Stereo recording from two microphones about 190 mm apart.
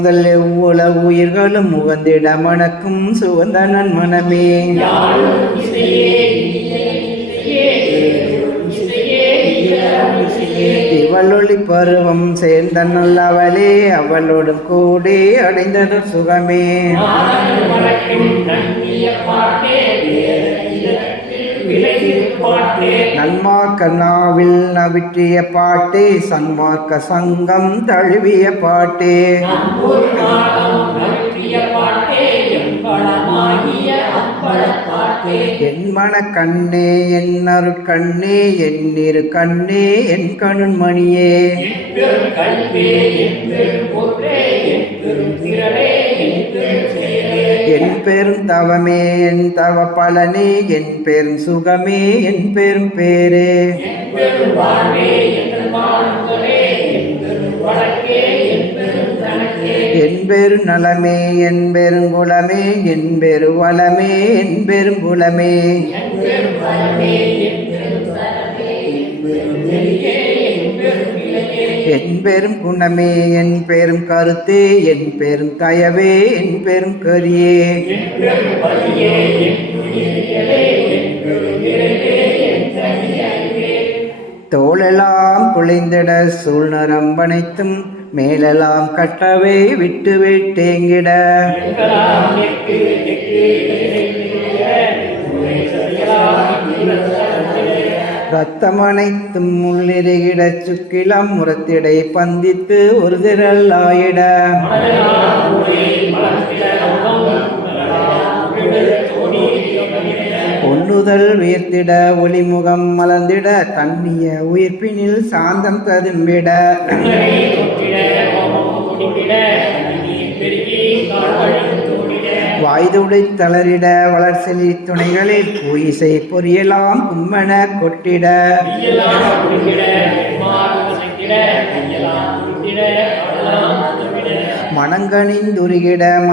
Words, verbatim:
எவ்வுலகு உயிர்களும் முகந்திட மணக்கும் சுகந்த நன்மனமே இவளொளி பருவம் சேர்ந்த நல்லவளே அவளோடு கூடி அடைந்தது சுகமே நன்மார்க்க நாவில் நவிற்றிய பாட்டே சன்மார்க்க சங்கம் தழுவிய பாட்டே என் மன கண்ணே என் அரு கண்ணே என் இரு கண்ணே என் கண்மணியே என் பெரும் தவமே என் தவ பலனே என் பெரும் சுகமே என் பெரும் பேரே என் பெரு நலமே என் பெருங்குலமே என் பெரு வளமே என் பெருங்குலமே என் பெரும் குணமே என் பெரும் கருத்தே என் பெரும் தயவே என் பெரும் கரியே தோளெல்லாம் குளிந்திட சூழ்நரம்பனைத்தும் மேலெல்லாம் கட்டவே விட்டு விட்டேங்கிட ரத்தமனைத்தும் உள்ளிருகிட சுக்கிலம் முரத்திடை பந்தித்து ஒரு திரளாயிட ஒன்றுதல் உயர்த்திட ஒளிமுகம் மலர்ந்திட தண்ணிய உயிர்ப்பினில் சாந்தம் ததும்பிட வாய்துடை தளரிட வளர்ச்செலி துணைகளில் பூயிசை பொரியலாம் கும்மன கொட்டிட மணங்கனிந்துருகிட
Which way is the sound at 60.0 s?
50° left (ahead or behind).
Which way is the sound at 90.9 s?
50° left (ahead or behind).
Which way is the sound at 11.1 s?
45° left (ahead or behind).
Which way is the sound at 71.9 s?
50° left (ahead or behind).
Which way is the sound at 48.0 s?
50° left (ahead or behind).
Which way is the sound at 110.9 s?
50° left (ahead or behind).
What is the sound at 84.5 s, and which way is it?
Mantra, 50° left (ahead or behind).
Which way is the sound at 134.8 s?
50° left (ahead or behind).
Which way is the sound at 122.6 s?
50° left (ahead or behind).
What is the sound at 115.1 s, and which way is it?
A man's voice, 45° left (ahead or behind).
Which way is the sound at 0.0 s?
45° left (ahead or behind).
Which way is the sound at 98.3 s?
50° left (ahead or behind).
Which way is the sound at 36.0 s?
50° left (ahead or behind).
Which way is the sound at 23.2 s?
50° left (ahead or behind).